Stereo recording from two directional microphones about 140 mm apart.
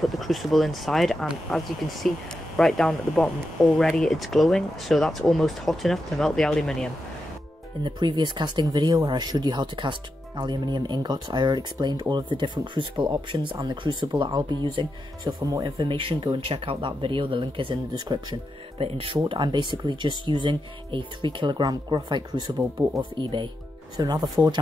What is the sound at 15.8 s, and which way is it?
Speech, 40° right (ahead or behind).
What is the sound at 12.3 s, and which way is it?
Speech, 30° right (ahead or behind).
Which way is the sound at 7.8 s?
35° right (ahead or behind).